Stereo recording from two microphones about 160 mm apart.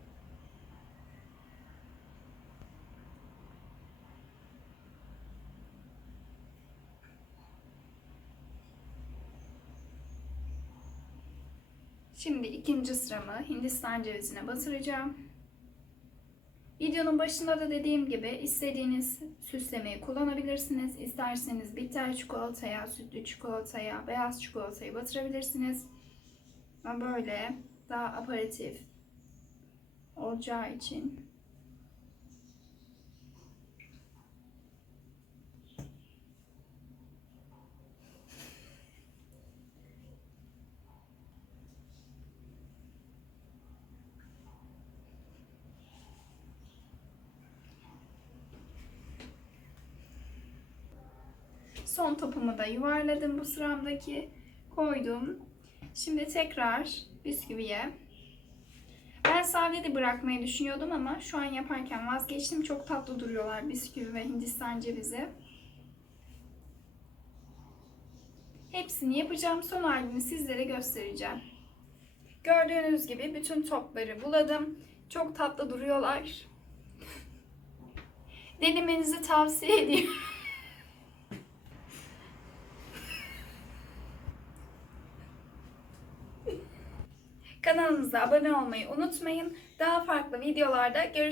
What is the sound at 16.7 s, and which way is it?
A woman's voice, 15° left (ahead or behind).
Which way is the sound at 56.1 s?
15° left (ahead or behind).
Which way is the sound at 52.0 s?
20° left (ahead or behind).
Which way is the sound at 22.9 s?
15° left (ahead or behind).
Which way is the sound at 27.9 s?
15° left (ahead or behind).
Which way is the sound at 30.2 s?
15° left (ahead or behind).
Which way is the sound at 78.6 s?
Centre (ahead or behind).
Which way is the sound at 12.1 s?
Centre (ahead or behind).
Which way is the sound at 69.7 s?
15° left (ahead or behind).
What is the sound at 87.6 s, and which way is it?
A woman's voice, centre (ahead or behind).